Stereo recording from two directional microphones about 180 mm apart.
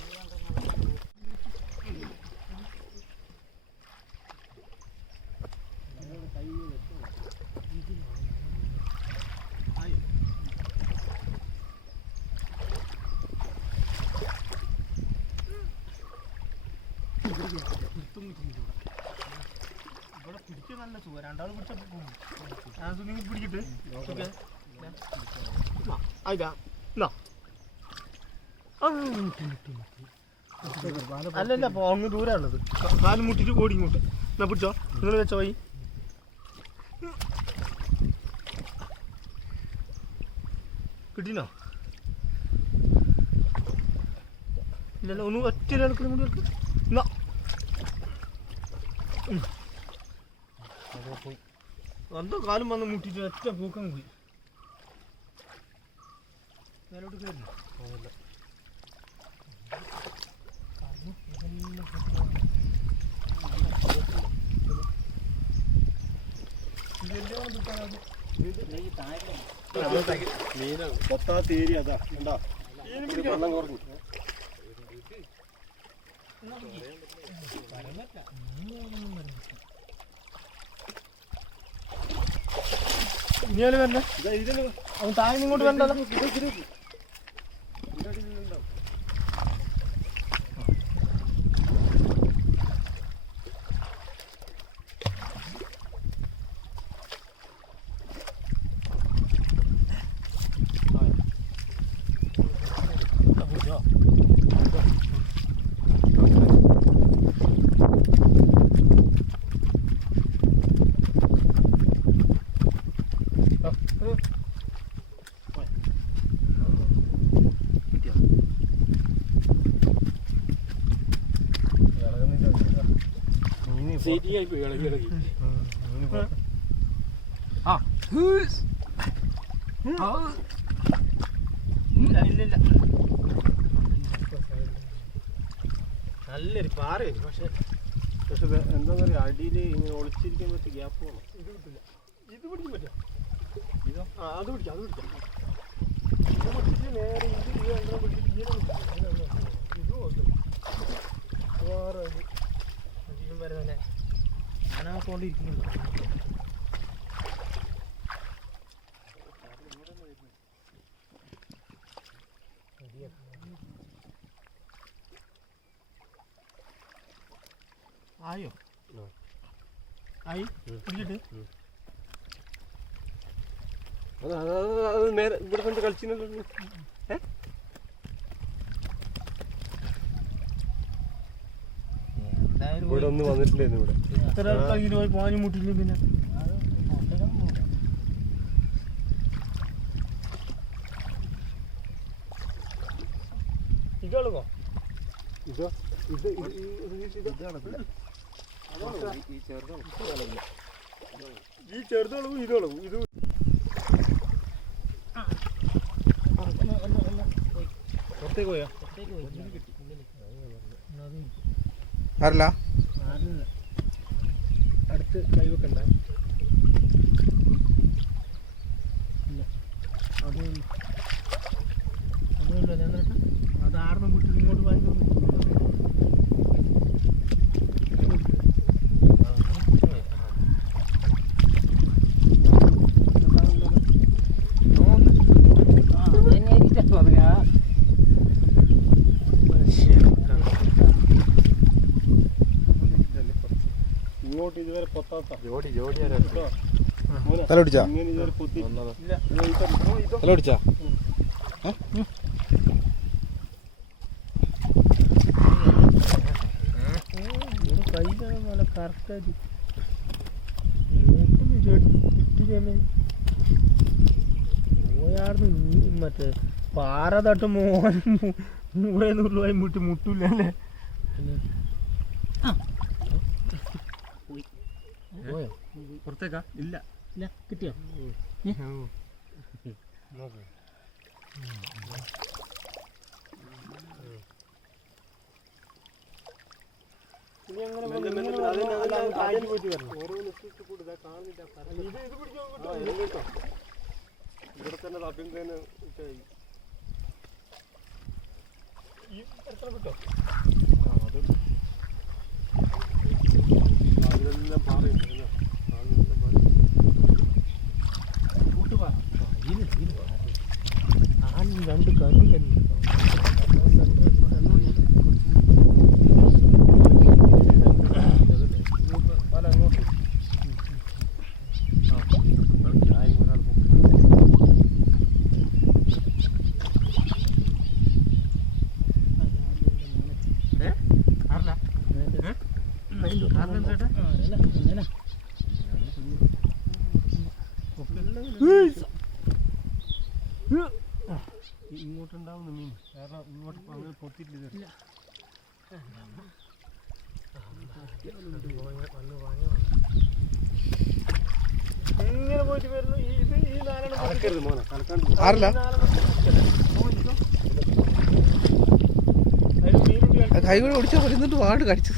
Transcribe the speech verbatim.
ഇവിടെ പിടിക്കാൻ നല്ല സുഖം. രണ്ടാളും പിടിച്ചപ്പോൾ പോകും. ഞാൻ സ്വിമ്മിങ്ങിൽ പിടിച്ചിട്ട് അല്ലല്ല അപ്പൊ അങ്ങ് ദൂരമുള്ളത്. കാല് മുട്ടിട്ട് ഓടി ഇങ്ങോട്ട്. എന്നാ പിടിച്ചോ, നിങ്ങൾ വെച്ചോ പോയി. കിട്ടിനോ? ഇല്ലല്ലോ, ഒന്ന് ഒറ്റ എടുക്കുന്ന മുടി എടുക്കും. എന്നാ എന്തോ കാലും വന്ന് മുട്ടിട്ട് ഒറ്റ പൂക്കം പോയി. നേരോട്ട് കയറി പോകില്ല. മീന കൊത്താത്ത ഏരിയ അതാ ഉണ്ടാ വെള്ളം കുറഞ്ഞു. ഇനിയാലും വരണേ, അവൻ താഴെ ഇങ്ങോട്ട് വരണ്ടല്ലോ. ശരിയായി പോയി ഇളകി ഇളകി. ആ ഇല്ലില്ല, നല്ലൊരു പാറ വരും. പക്ഷെ പക്ഷെ എന്താ പറയുക, അടിയിൽ ഇങ്ങനെ ഒളിച്ചിരിക്കാൻ പറ്റിയ ഗ്യാപ്പ് വേണം. ഇത് കിട്ടില്ല. ഇത് പിടിക്കാൻ പറ്റാം. ഇതോ ആ അത് പിടിക്കാം, അത് പിടിക്കാം. ഇത് പിടിച്ച് നേരെ ഇത് ഈ എണ്ണം പിടിച്ചിട്ട് ഇങ്ങനെ ഇത് നോക്കും. വേറെ അധികം വരെ തന്നെ ഞാനാക്കൊണ്ടിരിക്കുന്നുണ്ട്. ആയോ ആയി പിടിച്ചിട്ട് അത് നേരെ ഇവിടെ കൊണ്ട് കളിച്ചില്ലല്ലോ. ഏ ഇവിടെ ഒന്നും വന്നിട്ടില്ലായിരുന്നു. ഇവിടെ ഇത്ര കയ്യിൽ പോയി പാഞ്ഞു മുട്ടില്ല. പിന്നെ ഇതോ ഇതോ ഇത് ഇത് ഈ ചെറുതളവും ഇതളവും ഇത് പുറത്തേക്ക് പോയാ ആരല്ല അടുത്ത് കൈവെക്കണ്ട അത് അതൊന്നുമില്ല ഞാൻ അത് ആറിനും വിട്ട് ഇങ്ങോട്ട് വാങ്ങി ഇതുവരെ പൊത്താത്ത ജോഡി ജോഡി തലടിച്ചാ തലടിച്ചാ കൈ നല്ല കറക്റ്റായിട്ട് പോയാർന്ന് മറ്റേ പാറ തട്ട് മോൻ മൂന്നൂറ് രൂപ മുട്ടി മുട്ടില്ലല്ലേ പുറത്തേക്കാ ഇല്ല ഇല്ല കിട്ടിയോ ഇവിടെ തന്നെ തപ്പിൽ തന്നെ എത്ര കിട്ടോ അത് അതിനെല്ലാം പാറയുണ്ട് രണ്ട് കണ്ണും തന്നെ പല അങ്ങോട്ട് ഇങ്ങോട്ടുണ്ടാവുന്ന മീൻ കാരണം ഇങ്ങോട്ട് അങ്ങനെ പൊത്തിയിട്ടില്ല ഇങ്ങനെ പോയിട്ട് വരുന്നു ഇത് ഈ നാലെണ്ണം കലക്കരുത് മോനെ കലക്കാണ്ട് കൈ കൂടി ഓടിച്ചാൽ എന്നിട്ട് വാട് കടിച്ചു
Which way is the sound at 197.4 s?
20° left (ahead or behind).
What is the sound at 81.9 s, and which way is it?
Boat, 35° right (ahead or behind).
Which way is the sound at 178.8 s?
10° right (ahead or behind).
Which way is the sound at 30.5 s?
25° right (ahead or behind).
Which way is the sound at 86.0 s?
45° left (ahead or behind).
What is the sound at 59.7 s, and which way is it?
Rowboat, 15° left (ahead or behind).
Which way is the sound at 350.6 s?
5° left (ahead or behind).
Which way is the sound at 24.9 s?
25° right (ahead or behind).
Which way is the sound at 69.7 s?
Centre (ahead or behind).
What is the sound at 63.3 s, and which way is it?
Boat, 30° right (ahead or behind).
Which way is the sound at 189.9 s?
20° left (ahead or behind).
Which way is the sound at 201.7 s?
15° left (ahead or behind).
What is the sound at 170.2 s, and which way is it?
Speech, 5° left (ahead or behind).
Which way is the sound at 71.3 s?
60° right (ahead or behind).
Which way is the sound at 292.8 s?
40° right (ahead or behind).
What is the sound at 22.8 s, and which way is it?
Speech, centre (ahead or behind).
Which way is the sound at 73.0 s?
55° right (ahead or behind).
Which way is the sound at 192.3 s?
20° left (ahead or behind).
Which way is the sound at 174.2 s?
5° right (ahead or behind).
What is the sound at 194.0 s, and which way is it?
Boat, 35° left (ahead or behind).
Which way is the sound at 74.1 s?
50° right (ahead or behind).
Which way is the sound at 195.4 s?
20° left (ahead or behind).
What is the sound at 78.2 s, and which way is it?
Speech, 35° right (ahead or behind).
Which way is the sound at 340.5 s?
Centre (ahead or behind).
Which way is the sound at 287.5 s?
15° right (ahead or behind).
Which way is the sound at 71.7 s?
45° right (ahead or behind).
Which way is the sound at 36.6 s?
Centre (ahead or behind).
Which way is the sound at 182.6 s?
10° left (ahead or behind).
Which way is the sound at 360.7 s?
25° left (ahead or behind).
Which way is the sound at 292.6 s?
15° right (ahead or behind).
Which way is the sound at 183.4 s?
10° right (ahead or behind).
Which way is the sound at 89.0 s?
15° right (ahead or behind).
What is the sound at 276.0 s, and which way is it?
Speech, 5° right (ahead or behind).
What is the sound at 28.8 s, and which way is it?
Speech, 5° left (ahead or behind).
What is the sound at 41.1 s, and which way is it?
Speech, centre (ahead or behind).